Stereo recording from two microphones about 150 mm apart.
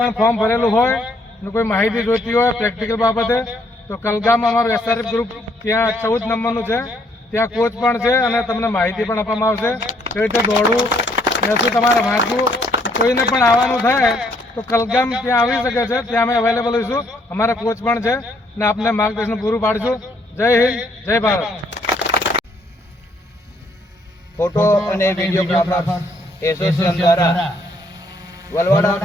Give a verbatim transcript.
Form ભરેલું હોય અને કોઈ માહિતી જોઈતી હોય પ્રેક્ટિકલ બાબતે તો કલગામ અમારું એસઆરએફ ગ્રુપ ત્યાં ચૌદ નંબરનું છે, ત્યાં કોચ પણ છે અને તમને માહિતી પણ આપવામાં આવશે કઈ રીતે દોડવું ને શું તમારે વાંચવું. કોઈને પણ આવવાનું થાય તો કલગામ ત્યાં આવી શકે છે, ત્યાં અમે અવેલેબલ હોઈશું. અમારા કોચ પણ છે ને આપને માર્ગદર્શન પૂરું પાડીશું. જય હિન્દ, જય ભારત. ફોટો અને વિડીયોગ્રાફર એસોસિએશન દ્વારા વલવાડા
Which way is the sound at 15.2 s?
20° left (ahead or behind).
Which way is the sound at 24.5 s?
20° left (ahead or behind).